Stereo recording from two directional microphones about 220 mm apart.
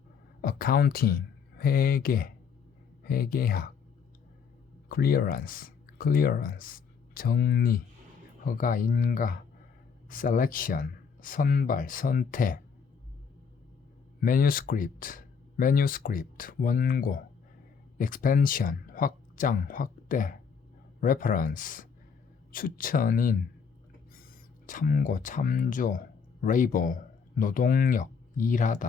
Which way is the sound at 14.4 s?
40° left (ahead or behind).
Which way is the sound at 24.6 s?
35° left (ahead or behind).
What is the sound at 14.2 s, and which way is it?
A man's voice, 40° left (ahead or behind).